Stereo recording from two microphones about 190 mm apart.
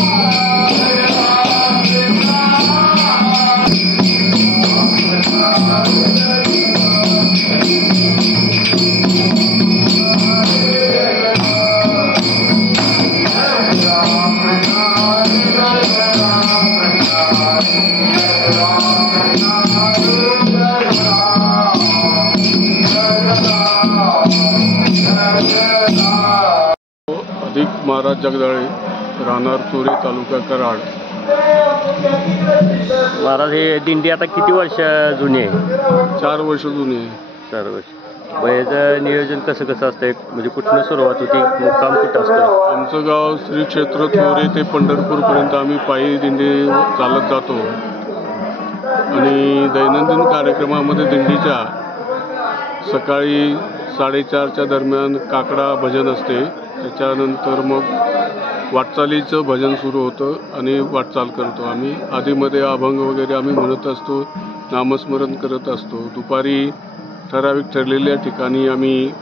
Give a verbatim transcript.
अधिक महाराज जगदाळे राहणार चोरी तालुका कराड। महाराज हे दिंडी आता किती वर्ष जुनी आहे? चार वर्ष जुनी आहे। चार वर्ष। वयाचं नियोजन कसं कसं असतं, म्हणजे कुठून सुरुवात होती, मुक्काम कुठं असतं? आमचं गाव श्री क्षेत्र चोरी ते पंढरपूरपर्यंत आम्ही पायी दिंडी चालत जातो आणि दैनंदिन कार्यक्रमामध्ये दिंडीच्या सकाळी साडेचारच्या दरम्यान काकडा भजन असते, त्याच्यानंतर मग वाटचालीचं भजन सुरू होतं आणि वाटचाल करतो आम्ही। आधीमध्ये अभंग वगैरे आम्ही म्हणत असतो, नामस्मरण करत असतो। दुपारी ठराविक ठरलेल्या ठिकाणी आम्ही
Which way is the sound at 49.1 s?
Centre (ahead or behind).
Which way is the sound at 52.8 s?
Centre (ahead or behind).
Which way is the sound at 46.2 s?
Centre (ahead or behind).